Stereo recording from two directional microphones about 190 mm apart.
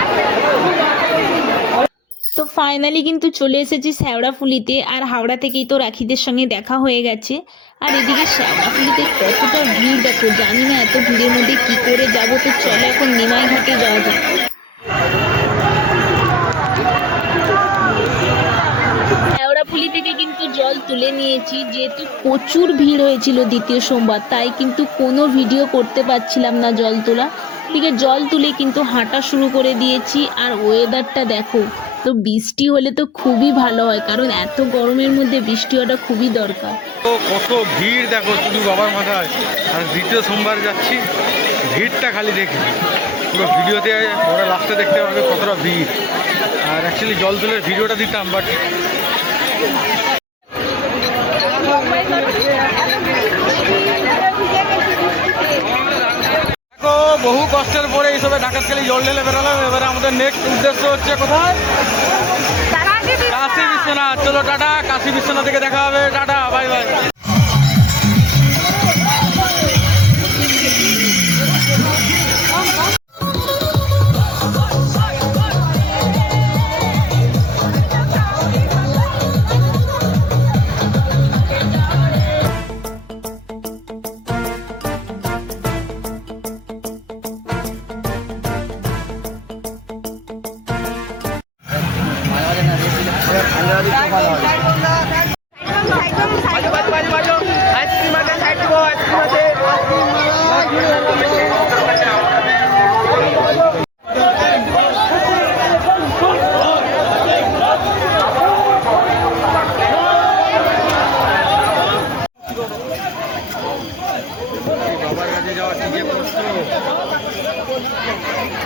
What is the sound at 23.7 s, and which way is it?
Speech, 30° left (ahead or behind).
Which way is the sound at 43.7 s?
Centre (ahead or behind).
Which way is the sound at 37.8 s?
5° right (ahead or behind).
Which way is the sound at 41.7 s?
5° right (ahead or behind).